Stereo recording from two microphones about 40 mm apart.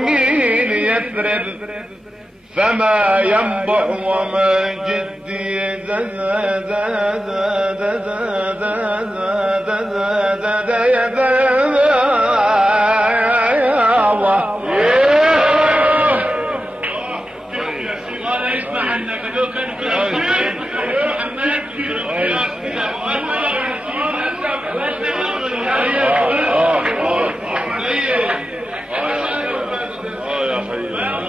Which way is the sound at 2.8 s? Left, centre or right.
Right.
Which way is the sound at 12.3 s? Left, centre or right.
Centre.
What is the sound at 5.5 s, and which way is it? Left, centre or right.
Mantra, right.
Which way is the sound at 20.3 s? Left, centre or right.
Right.